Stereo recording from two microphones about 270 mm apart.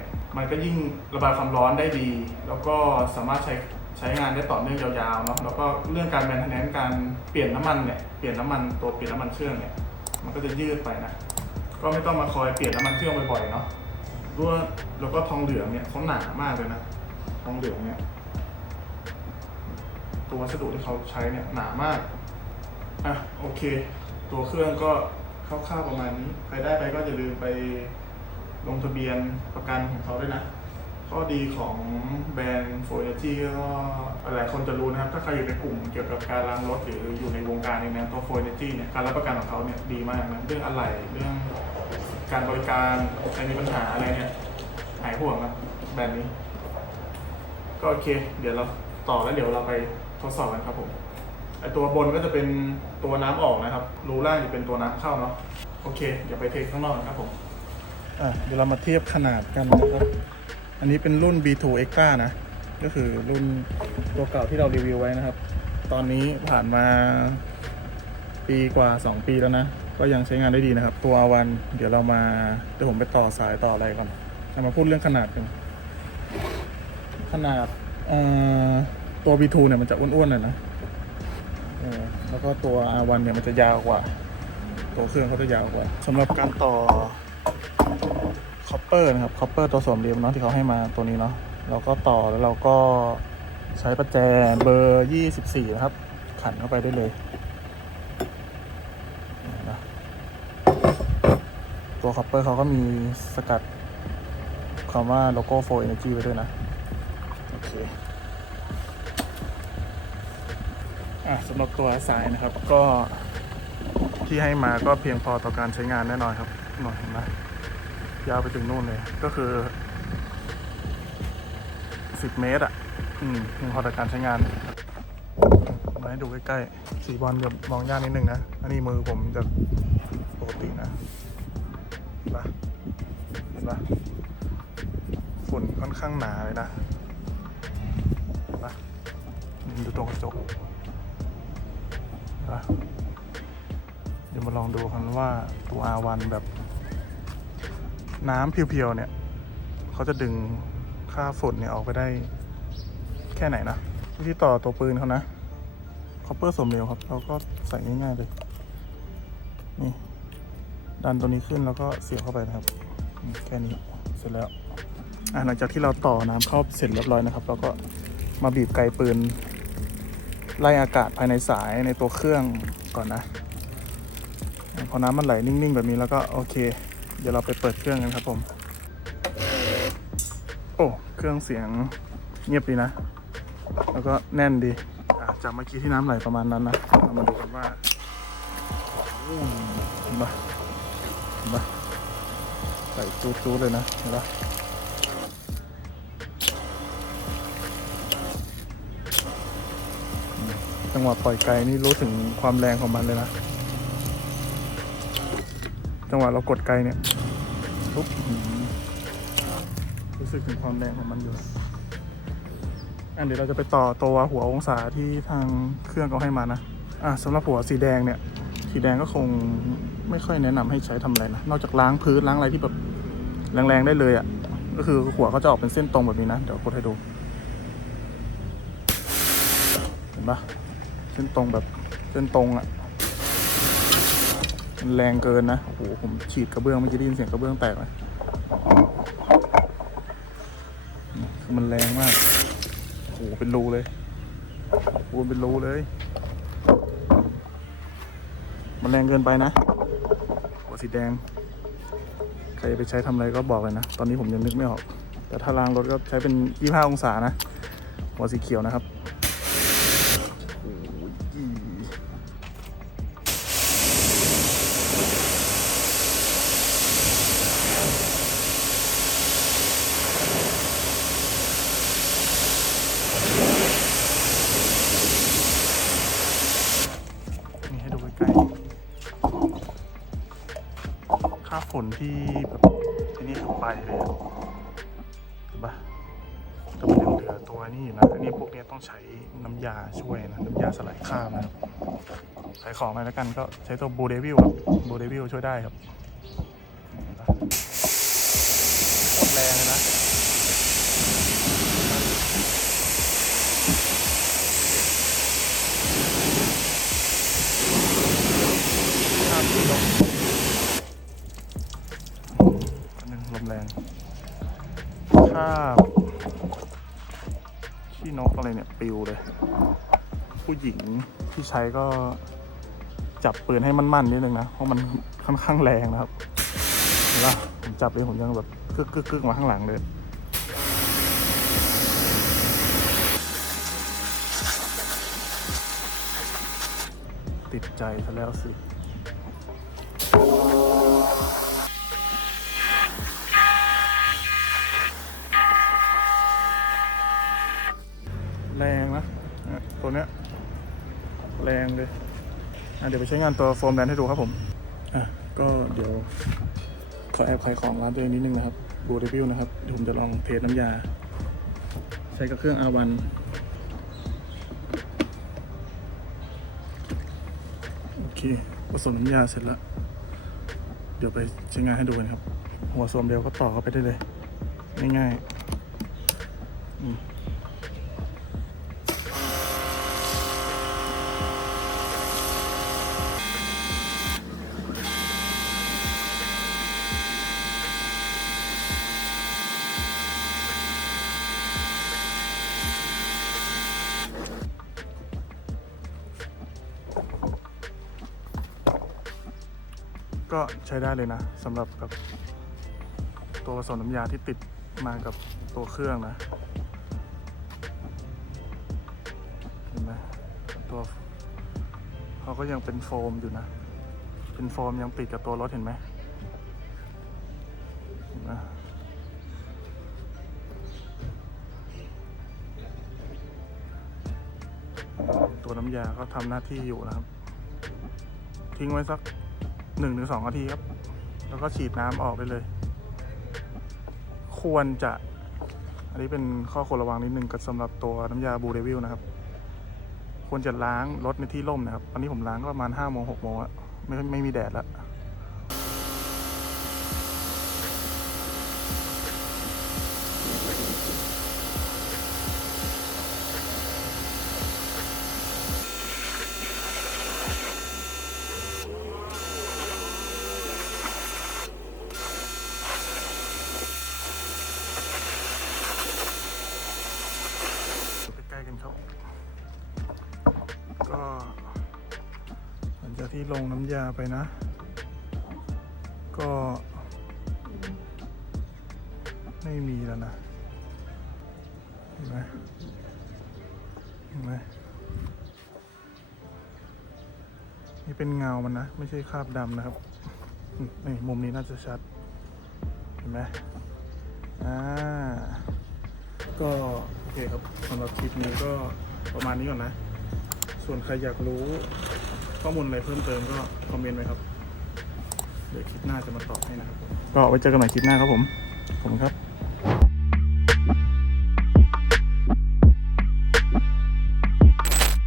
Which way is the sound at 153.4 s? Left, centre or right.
Centre.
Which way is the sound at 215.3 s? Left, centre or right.
Left.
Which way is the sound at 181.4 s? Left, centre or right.
Centre.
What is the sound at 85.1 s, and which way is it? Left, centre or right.
Speech, right.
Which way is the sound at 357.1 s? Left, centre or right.
Right.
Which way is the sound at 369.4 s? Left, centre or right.
Right.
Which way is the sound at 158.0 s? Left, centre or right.
Centre.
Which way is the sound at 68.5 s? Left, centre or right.
Right.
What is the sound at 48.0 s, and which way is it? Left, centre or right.
A man's voice, centre.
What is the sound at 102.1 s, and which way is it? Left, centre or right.
Speech, right.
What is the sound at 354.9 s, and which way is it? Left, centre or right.
Speech, right.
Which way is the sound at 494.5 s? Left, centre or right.
Centre.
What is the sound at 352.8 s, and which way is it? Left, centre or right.
Speech, left.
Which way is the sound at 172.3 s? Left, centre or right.
Centre.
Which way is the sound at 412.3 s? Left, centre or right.
Centre.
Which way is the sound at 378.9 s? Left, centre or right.
Centre.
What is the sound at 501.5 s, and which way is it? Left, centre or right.
Ratchet, right.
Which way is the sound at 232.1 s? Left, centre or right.
Centre.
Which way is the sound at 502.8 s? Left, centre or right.
Right.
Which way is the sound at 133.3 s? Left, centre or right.
Centre.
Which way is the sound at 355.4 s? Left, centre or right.
Right.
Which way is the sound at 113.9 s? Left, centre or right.
Right.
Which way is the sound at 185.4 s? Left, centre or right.
Centre.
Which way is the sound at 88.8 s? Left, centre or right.
Right.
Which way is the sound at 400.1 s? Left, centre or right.
Centre.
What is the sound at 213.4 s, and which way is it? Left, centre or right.
Speech, centre.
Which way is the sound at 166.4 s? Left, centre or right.
Left.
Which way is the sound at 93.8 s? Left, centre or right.
Centre.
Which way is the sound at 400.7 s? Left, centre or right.
Centre.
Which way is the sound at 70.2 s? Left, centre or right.
Right.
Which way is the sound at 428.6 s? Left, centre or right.
Centre.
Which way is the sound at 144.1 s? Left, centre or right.
Centre.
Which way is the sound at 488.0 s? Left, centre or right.
Centre.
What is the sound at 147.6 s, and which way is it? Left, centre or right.
Music, centre.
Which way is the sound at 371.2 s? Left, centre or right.
Right.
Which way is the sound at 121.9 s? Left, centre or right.
Centre.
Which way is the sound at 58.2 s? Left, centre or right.
Right.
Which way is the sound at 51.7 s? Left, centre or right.
Centre.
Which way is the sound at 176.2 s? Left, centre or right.
Centre.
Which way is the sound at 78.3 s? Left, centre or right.
Right.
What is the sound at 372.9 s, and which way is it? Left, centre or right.
Speech, left.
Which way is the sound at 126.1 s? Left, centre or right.
Centre.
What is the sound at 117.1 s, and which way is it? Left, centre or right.
Vehicle, centre.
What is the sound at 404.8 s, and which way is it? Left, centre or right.
Speech, centre.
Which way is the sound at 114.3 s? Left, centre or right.
Centre.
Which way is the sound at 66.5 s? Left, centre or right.
Right.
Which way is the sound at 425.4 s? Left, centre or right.
Centre.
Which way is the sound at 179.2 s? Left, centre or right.
Centre.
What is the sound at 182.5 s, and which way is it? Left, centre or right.
Speech, centre.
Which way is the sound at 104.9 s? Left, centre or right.
Centre.